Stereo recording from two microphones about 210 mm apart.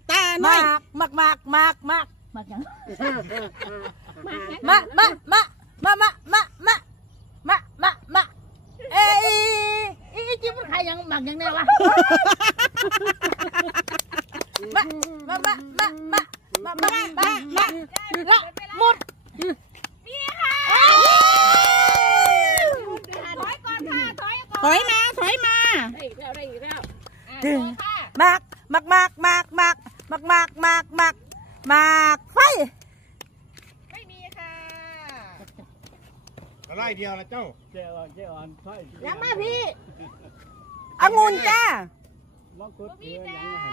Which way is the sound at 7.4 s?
15° right (ahead or behind).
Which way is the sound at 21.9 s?
20° right (ahead or behind).